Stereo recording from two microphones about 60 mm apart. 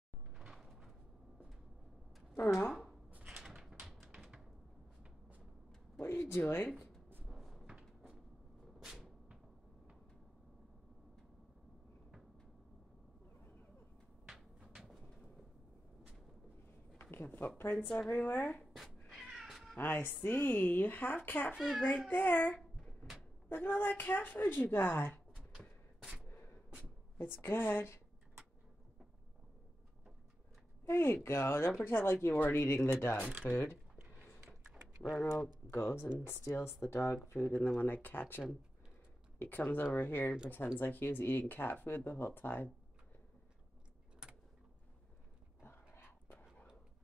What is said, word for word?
Alright. What are you doing? You got footprints everywhere? I see. You have cat food right there. Look at all that cat food you got. It's good. There you go. Don't pretend like you weren't eating the dog food. Bruno goes and steals the dog food, and then when I catch him, he comes over here and pretends like he was eating cat food the whole time.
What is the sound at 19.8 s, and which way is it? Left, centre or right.
Speech, left.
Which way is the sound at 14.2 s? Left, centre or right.
Centre.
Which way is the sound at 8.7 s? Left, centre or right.
Centre.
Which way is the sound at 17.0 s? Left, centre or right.
Left.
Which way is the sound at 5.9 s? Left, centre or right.
Left.